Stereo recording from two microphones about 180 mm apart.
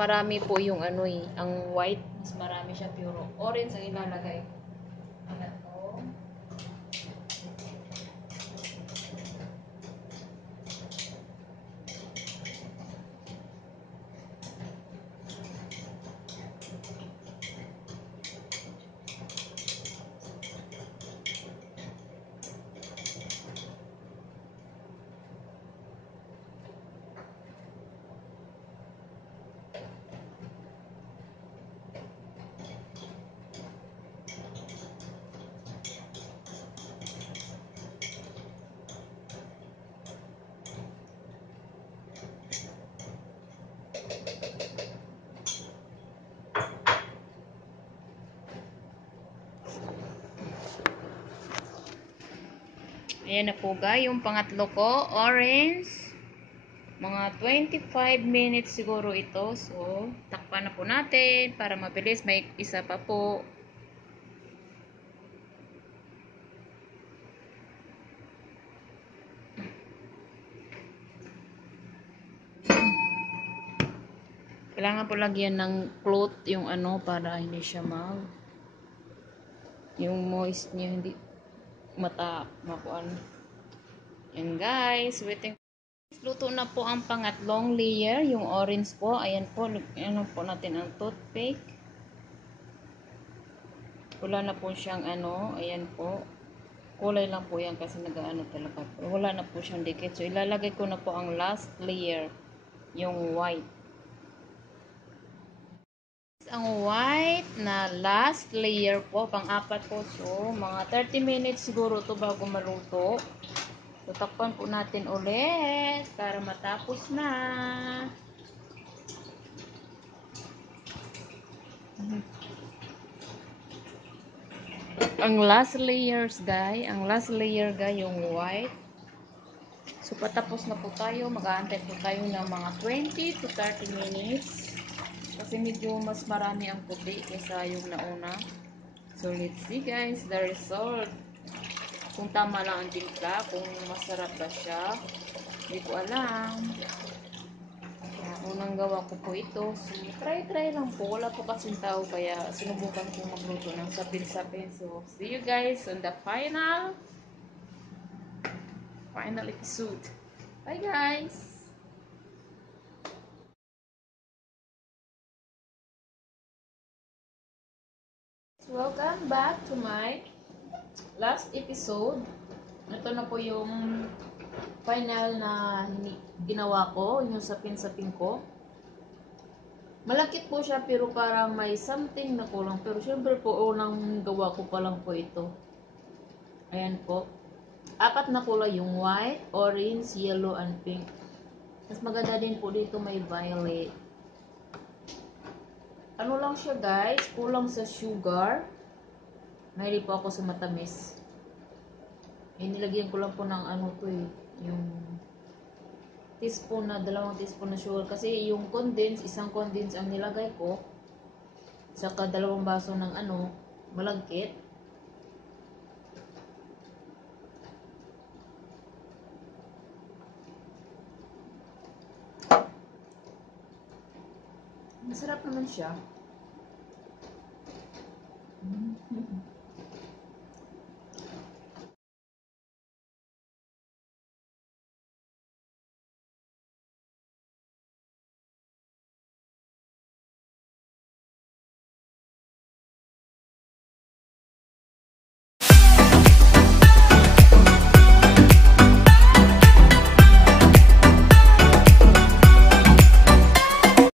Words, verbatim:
Marami po yung ano eh, ang white, mas marami siya puro. Orange ang ilalagay. Ayan po. Ayan na po guys, yung pangatlo ko, orange. Mga twenty-five minutes siguro ito. So, takpan na po natin para mabilis. May isa pa po. Kailangan po lagyan ng cloth yung ano para hindi siya mag yung moist niya hindi mata makuan. Yan guys, waiting. Luto na po ang pangatlong layer, yung orange po. Ayan po, ano po natin ang toothpick. Wala na po siyang ano, ayan po. Kulay lang po yan kasi nag-ano talaga. Wala na po siyang dikit. So ilalagay ko na po ang last layer, yung white. Ang white na last layer po, pang-apat po. So, mga thirty minutes siguro to bago maluto. So, takpan po natin ulit para matapos na. Ang last layers, guys. Ang last layer, guys, yung white. So, patapos na po tayo. Mag-aantay po tayo ng mga twenty to thirty minutes. Kasi medyo mas marami ang puti kaysa yung nauna. So, let's see guys, the result. Kung tama lang ang timpla, kung masarap ba siya, hindi ko alam. Kaya, unang gawa ko po ito. So, try-try lang po. Wala po kasing tao, kaya sinubukan ko magluto ng sapin-sapin. So, see you guys on the final, final episode. Bye guys! Welcome back to my last episode. Ito na po yung final na ginawa ko, yung sapin-sapin ko. Malakit po siya pero parang may something na kulang. Pero syempre po, unang gawa ko pa lang po ito. Ayan po. Apat na kulay yung white, orange, yellow, and pink. Mas maganda din po dito may violet. Ano lang siya guys, kulang sa sugar. Mahilig po ako sa matamis. Eh, nilagyan ko lang po ng ano to eh, yung teaspoon na, dalawang teaspoon na sugar. Kasi yung condense, isang condense ang nilagay ko. Saka dalawang baso ng ano, malagkit. Masarap naman siya.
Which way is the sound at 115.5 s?
10° left (ahead or behind).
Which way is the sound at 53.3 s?
Centre (ahead or behind).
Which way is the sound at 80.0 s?
15° right (ahead or behind).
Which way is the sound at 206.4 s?
15° right (ahead or behind).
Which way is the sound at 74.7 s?
Centre (ahead or behind).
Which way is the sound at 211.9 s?
15° right (ahead or behind).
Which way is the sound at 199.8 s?
15° right (ahead or behind).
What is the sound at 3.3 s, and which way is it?
A man's voice, 10° left (ahead or behind).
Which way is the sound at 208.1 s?
15° right (ahead or behind).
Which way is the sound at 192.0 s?
15° right (ahead or behind).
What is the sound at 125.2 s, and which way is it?
A woman's voice, 15° right (ahead or behind).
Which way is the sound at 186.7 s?
10° right (ahead or behind).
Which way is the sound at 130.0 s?
5° right (ahead or behind).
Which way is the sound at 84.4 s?
5° right (ahead or behind).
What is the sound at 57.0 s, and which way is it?
A woman's voice, 25° left (ahead or behind).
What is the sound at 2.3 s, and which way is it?
A woman's voice, 30° left (ahead or behind).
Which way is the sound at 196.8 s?
15° right (ahead or behind).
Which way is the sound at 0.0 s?
5° right (ahead or behind).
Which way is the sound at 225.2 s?
15° right (ahead or behind).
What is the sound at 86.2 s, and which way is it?
A woman's voice, 10° left (ahead or behind).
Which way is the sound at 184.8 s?
10° right (ahead or behind).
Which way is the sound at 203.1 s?
15° right (ahead or behind).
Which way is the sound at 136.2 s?
10° right (ahead or behind).